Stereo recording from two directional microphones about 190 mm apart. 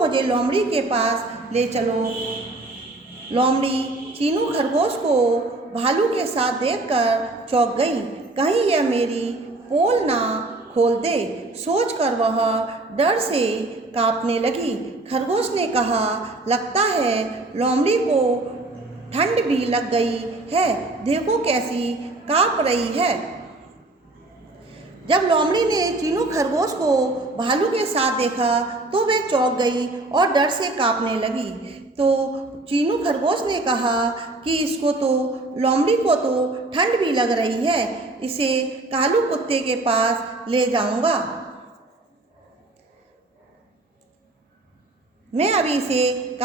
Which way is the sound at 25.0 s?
25° right (ahead or behind).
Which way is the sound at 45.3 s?
35° right (ahead or behind).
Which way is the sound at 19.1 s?
30° right (ahead or behind).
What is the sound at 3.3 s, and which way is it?
A woman's voice, 30° right (ahead or behind).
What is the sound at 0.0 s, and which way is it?
A woman's voice, 25° right (ahead or behind).